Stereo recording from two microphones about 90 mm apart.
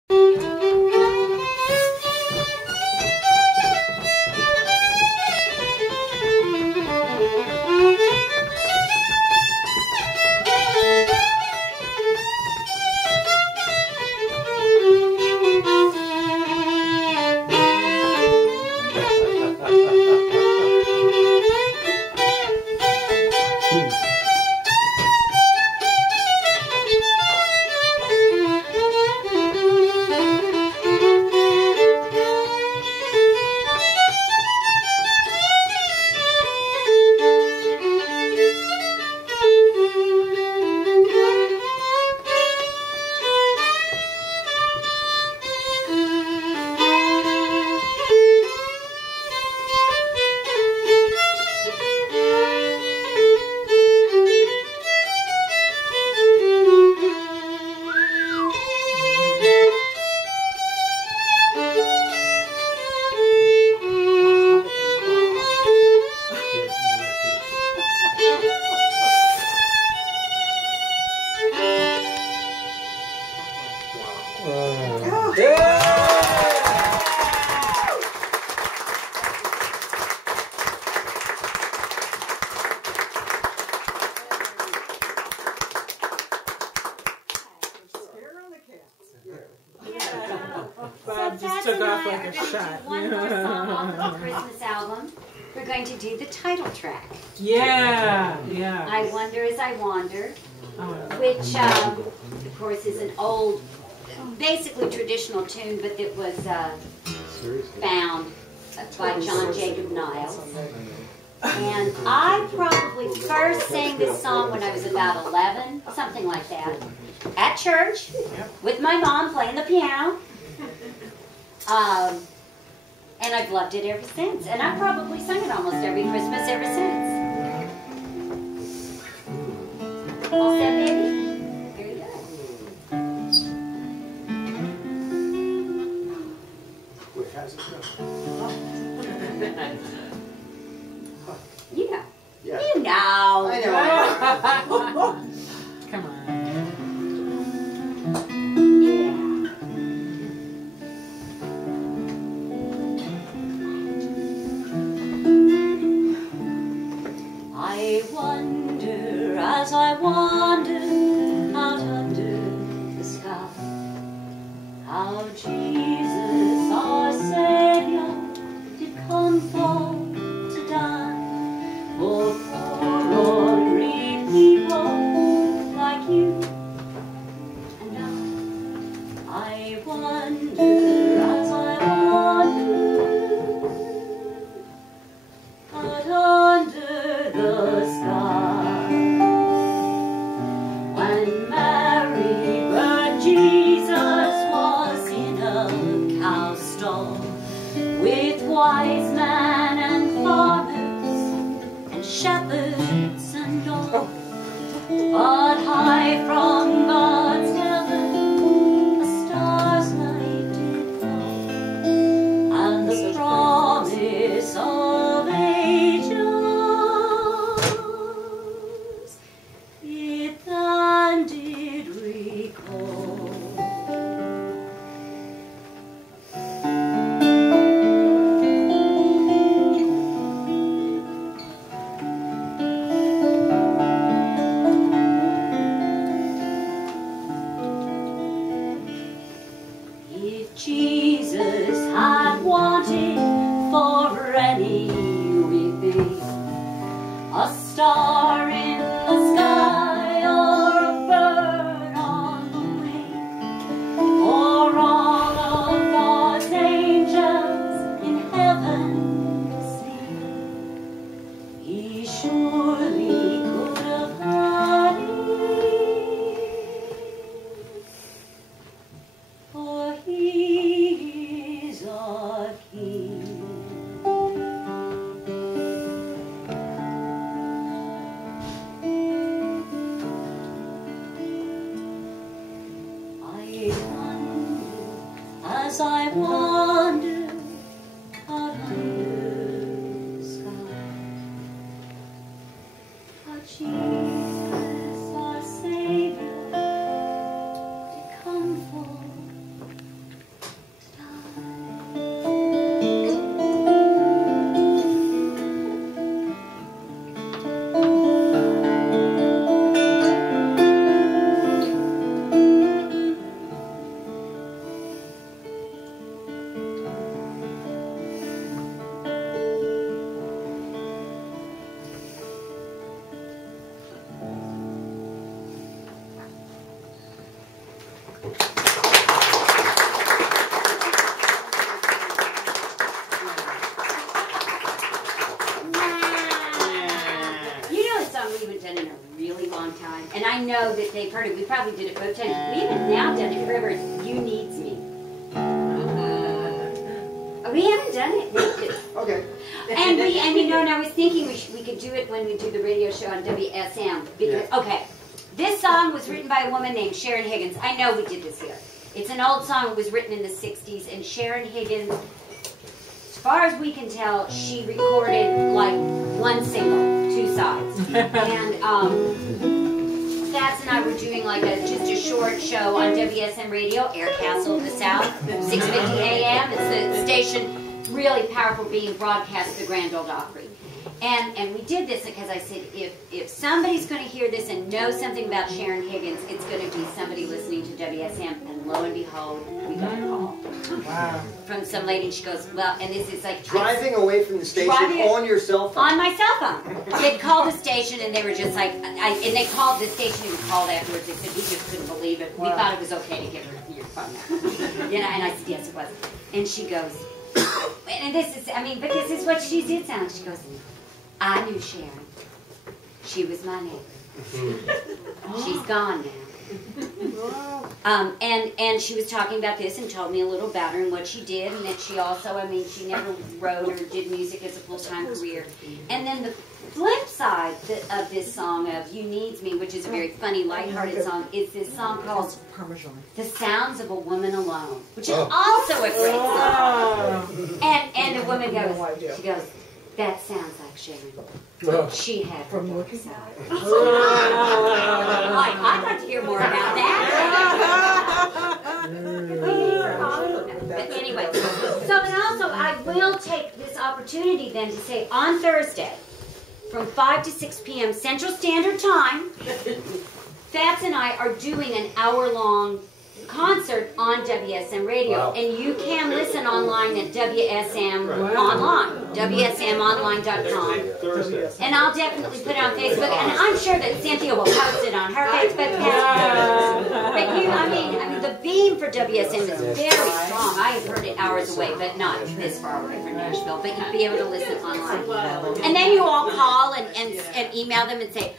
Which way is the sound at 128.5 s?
Centre (ahead or behind).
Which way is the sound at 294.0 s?
20° left (ahead or behind).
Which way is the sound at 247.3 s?
5° left (ahead or behind).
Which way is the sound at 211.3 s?
20° right (ahead or behind).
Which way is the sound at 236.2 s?
10° left (ahead or behind).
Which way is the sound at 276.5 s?
10° left (ahead or behind).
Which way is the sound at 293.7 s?
Centre (ahead or behind).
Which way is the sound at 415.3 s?
Centre (ahead or behind).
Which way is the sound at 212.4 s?
Centre (ahead or behind).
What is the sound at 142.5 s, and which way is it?
Chuckle, 5° left (ahead or behind).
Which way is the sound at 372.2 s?
5° left (ahead or behind).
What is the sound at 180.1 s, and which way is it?
Music, centre (ahead or behind).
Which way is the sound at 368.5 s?
5° left (ahead or behind).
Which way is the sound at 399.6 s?
15° left (ahead or behind).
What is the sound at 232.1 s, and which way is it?
Music, 10° right (ahead or behind).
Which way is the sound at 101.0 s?
Centre (ahead or behind).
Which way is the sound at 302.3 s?
5° right (ahead or behind).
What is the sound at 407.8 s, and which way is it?
A woman's voice, centre (ahead or behind).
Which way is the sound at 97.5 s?
15° right (ahead or behind).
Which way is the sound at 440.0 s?
Centre (ahead or behind).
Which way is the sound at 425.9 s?
5° left (ahead or behind).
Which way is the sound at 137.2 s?
Centre (ahead or behind).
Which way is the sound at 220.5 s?
Centre (ahead or behind).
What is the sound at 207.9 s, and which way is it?
Music, 20° right (ahead or behind).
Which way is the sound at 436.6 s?
20° right (ahead or behind).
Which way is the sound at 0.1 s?
5° left (ahead or behind).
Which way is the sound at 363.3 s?
Centre (ahead or behind).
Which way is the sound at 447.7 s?
30° right (ahead or behind).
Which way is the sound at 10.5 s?
Centre (ahead or behind).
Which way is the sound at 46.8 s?
Centre (ahead or behind).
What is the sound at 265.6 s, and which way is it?
Music, 15° left (ahead or behind).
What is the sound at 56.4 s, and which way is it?
Violin, centre (ahead or behind).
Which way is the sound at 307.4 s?
10° right (ahead or behind).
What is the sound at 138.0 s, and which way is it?
Speech, centre (ahead or behind).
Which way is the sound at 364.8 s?
10° right (ahead or behind).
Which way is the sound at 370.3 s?
Centre (ahead or behind).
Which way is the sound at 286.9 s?
15° left (ahead or behind).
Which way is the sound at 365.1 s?
Centre (ahead or behind).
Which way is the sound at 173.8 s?
Centre (ahead or behind).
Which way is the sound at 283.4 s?
15° right (ahead or behind).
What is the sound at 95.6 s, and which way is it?
A woman's voice, 5° left (ahead or behind).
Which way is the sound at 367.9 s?
15° right (ahead or behind).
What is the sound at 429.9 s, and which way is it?
A woman's voice, centre (ahead or behind).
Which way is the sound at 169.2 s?
Centre (ahead or behind).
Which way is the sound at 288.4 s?
Centre (ahead or behind).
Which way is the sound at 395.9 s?
Centre (ahead or behind).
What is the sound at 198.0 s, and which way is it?
Music, 5° left (ahead or behind).